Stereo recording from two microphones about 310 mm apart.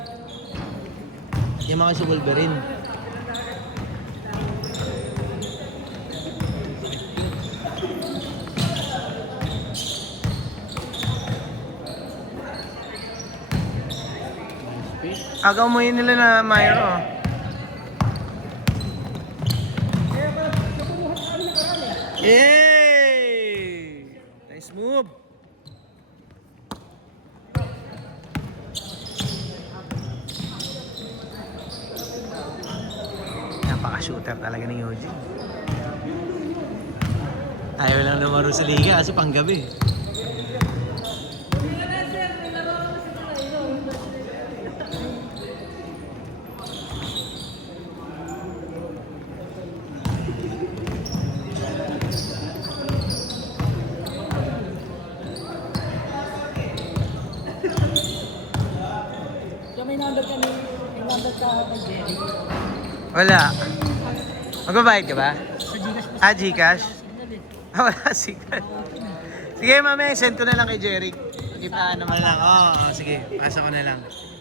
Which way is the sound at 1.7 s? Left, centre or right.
Right.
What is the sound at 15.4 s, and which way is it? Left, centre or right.
A man's voice, centre.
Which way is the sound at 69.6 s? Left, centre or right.
Centre.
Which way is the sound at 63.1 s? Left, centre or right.
Centre.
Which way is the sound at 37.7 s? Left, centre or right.
Centre.